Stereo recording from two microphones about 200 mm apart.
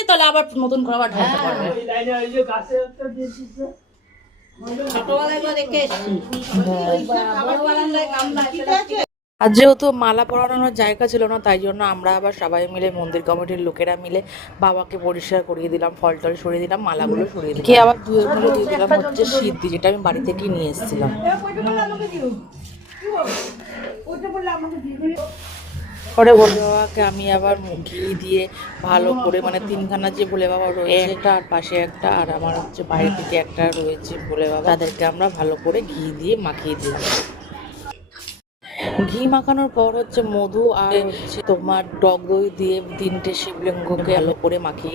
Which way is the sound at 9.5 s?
Centre (ahead or behind).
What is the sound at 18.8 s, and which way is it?
Speech, 45° left (ahead or behind).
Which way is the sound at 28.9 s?
55° left (ahead or behind).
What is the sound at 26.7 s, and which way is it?
Music, 55° left (ahead or behind).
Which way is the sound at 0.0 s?
35° left (ahead or behind).